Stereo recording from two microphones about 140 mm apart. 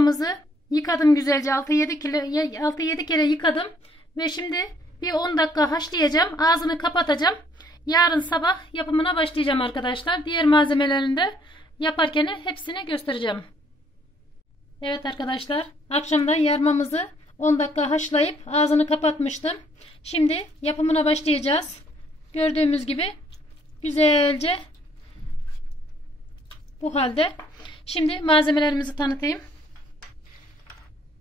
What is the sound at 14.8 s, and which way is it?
A woman's voice, 35° left (ahead or behind).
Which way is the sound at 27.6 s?
35° left (ahead or behind).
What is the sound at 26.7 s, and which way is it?
A woman's voice, 50° left (ahead or behind).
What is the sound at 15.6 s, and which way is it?
A woman's voice, 50° left (ahead or behind).